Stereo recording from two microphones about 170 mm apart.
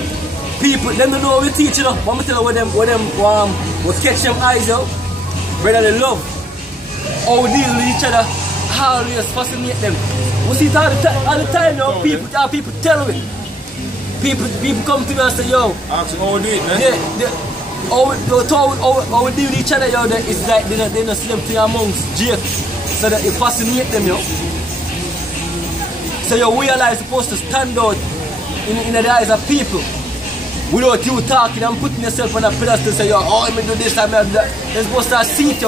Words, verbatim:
People, them don't know what we teach, you know. What me tell you, what them, what them, um, what catch them eyes out. Brotherly love. How we deal with each other. Always fascinate them. We see it all the, all the time now. No, people, how people tell me. People, people come to me and say, yo. Ask how we do it, man. They, they, how, we, how, how, how we deal with each other, yo. They, it's like they don't, they don't see them thing amongst Jake. So that it fascinate them, yo. So yo, we are supposed to stand out in, in the eyes of people. Without you talking and putting yourself on a pedestal, say, yo, oh, I'm going to do this, I'm going to do that. They're supposed to see it, yo.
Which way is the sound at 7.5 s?
5° right (ahead or behind).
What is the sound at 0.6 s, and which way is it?
Speech, 15° right (ahead or behind).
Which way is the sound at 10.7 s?
5° right (ahead or behind).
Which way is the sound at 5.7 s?
15° right (ahead or behind).